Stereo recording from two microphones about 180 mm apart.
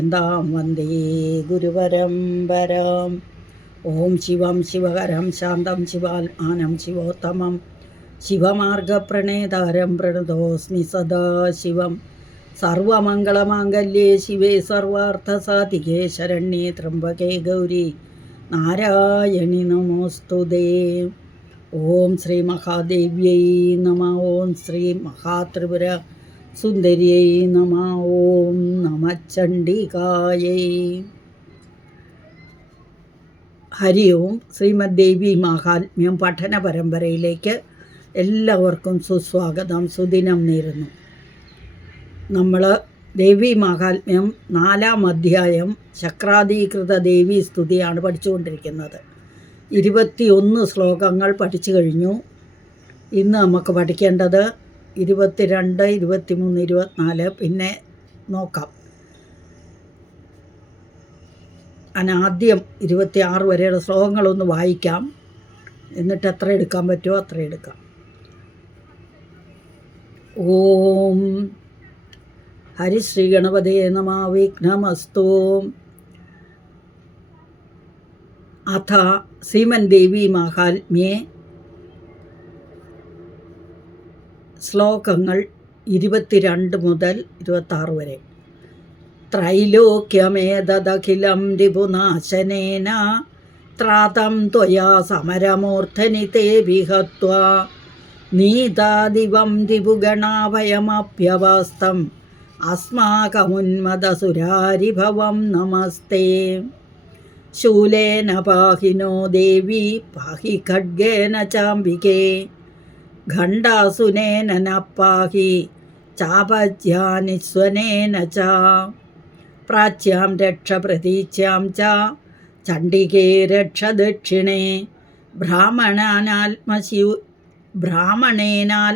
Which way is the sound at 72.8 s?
15° left (ahead or behind).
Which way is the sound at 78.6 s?
15° left (ahead or behind).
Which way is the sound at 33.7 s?
15° left (ahead or behind).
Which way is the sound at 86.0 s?
15° left (ahead or behind).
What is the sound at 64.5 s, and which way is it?
Speech, 15° left (ahead or behind).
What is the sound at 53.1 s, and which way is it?
Speech, 15° left (ahead or behind).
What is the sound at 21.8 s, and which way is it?
Speech, 15° left (ahead or behind).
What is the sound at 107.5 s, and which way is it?
Mantra, 15° left (ahead or behind).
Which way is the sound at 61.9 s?
20° left (ahead or behind).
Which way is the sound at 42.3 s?
15° left (ahead or behind).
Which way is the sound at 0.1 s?
15° left (ahead or behind).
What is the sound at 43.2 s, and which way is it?
Speech, 15° left (ahead or behind).